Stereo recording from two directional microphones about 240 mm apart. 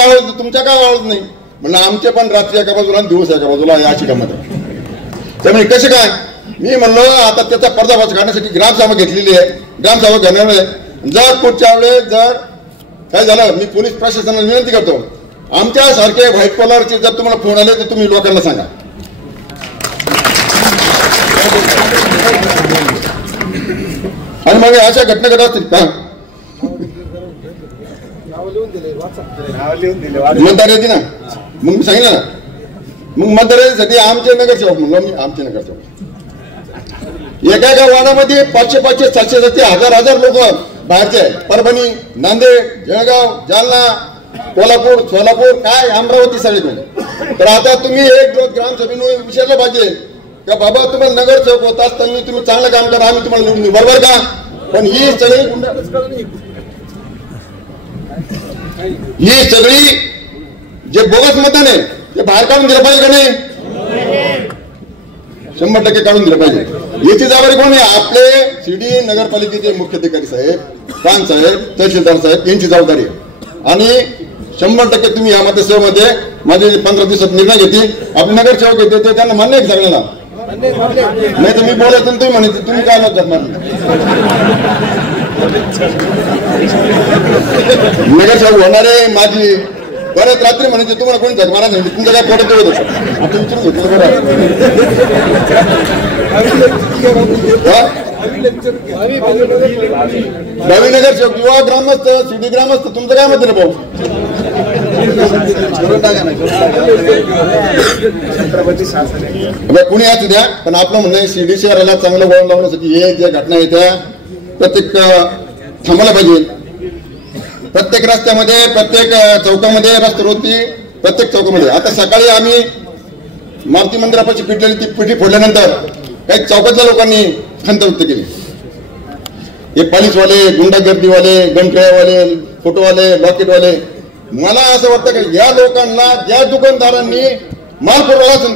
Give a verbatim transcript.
तुमच्या का आवडत नाही म्हणलं आमचे पण रात्री एका बाजूला आणि दिवस एका बाजूला अशी गंमत आहे. त्यामुळे कसे काय मी म्हणलो आता त्याचा पर्दाफाश काढण्यासाठी ग्रामसभा घेतलेली आहे, ग्रामसभा घेणार आहे. जर पुढच्या वेळेस जर काय झालं मी पोलीस प्रशासनाला विनंती करतो आमच्यासारखे व्हाईट कॉलरचे जर तुम्हाला फोन आले तर तुम्ही लोकांना सांगा. आणि मग अशा घटना घडत असतील का मतदार येते ना मग मी सांगितलं ना मग मतदारासाठी आमचे नगरसेवक म्हणलो मी आमचे नगरसेवक एका एका वार्डामध्ये पाचशे पाचशे सातशे सातशे हजार हजार लोक बाहेरचे परभणी नांदेड जळगाव जालना कोल्हापूर सोलापूर काय अमरावती सगळीकडे. तर आता तुम्ही एक रोज ग्रामसभेने विचारलं पाहिजे का बाबा तुम्हाला नगरसेवक होत असताना तुम्ही चांगलं काम करा आम्ही तुम्हाला निवडून देऊ बरोबर का. पण ही सगळी ही सगळी जे बोगस मतदान आहे ते बाहेर काढून दिलं पाहिजे का नाही. शंभर टक्के काढून दिलं पाहिजे. याची जबाबदारी कोण आहे आपले शिर्डी नगरपालिकेचे मुख्याधिकारी साहेब खान साहेब तहसीलदार साहेब यांची जबाबदारी आहे. आणि शंभर टक्के तुम्ही या मतदारसंघामध्ये माझे पंधरा दिवसात निर्णय घेतील आपले नगरसेवक येते ते त्यांना मान्य आहे सगळ्यांना नाही तर मी बोलायचं तुम्ही म्हणायचं तुम्ही काय मत करणार नगरसेवक होणारे माझी परत रात्री म्हणायचे तुम्हाला कोणी जग मारा नाही तुमचं काय पोटात होत आता विचारून घेतलं नवी नगरसेवक किंवा ग्रामस्थ सिटी ग्रामस्थ तुमचं काय मत भाऊ कुणी असू द्या पण आपलं म्हणणं शिर्डी शहराला चांगलं वळण लावण्यासाठी हे ज्या घटना येत्या प्रत्येक थांबायला पाहिजे. प्रत्येक रस्त्यामध्ये प्रत्येक चौकामध्ये रस्त्यावरती प्रत्येक चौकामध्ये आता सकाळी आम्ही मारुती मंदिरापाशी पिटलेली ती पिठी फोडल्यानंतर काही चौकातल्या लोकांनी खंत व्यक्त केली. हे पोलीसवाले गुंडागर्दीवाले गणखेळेवाले फोटोवाले लॉकेटवाले मला असं वाटतं की या लोकांना ज्या दुकानदारांनी माल पुरवला असेल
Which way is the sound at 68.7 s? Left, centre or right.
Right.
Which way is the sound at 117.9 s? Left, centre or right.
Right.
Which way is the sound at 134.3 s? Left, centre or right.
Right.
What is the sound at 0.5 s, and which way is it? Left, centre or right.
A man's voice, right.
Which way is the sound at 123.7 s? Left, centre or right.
Right.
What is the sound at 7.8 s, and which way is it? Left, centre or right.
A man's voice, right.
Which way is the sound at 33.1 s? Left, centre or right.
Right.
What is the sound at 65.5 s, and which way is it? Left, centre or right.
A man's voice, right.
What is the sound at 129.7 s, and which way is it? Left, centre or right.
A man's voice, right.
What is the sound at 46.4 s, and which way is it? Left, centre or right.
A man's voice, right.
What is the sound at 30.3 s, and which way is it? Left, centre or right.
A man's voice, right.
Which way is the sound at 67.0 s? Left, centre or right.
Right.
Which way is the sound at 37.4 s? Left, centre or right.
Right.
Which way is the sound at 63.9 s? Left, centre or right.
Right.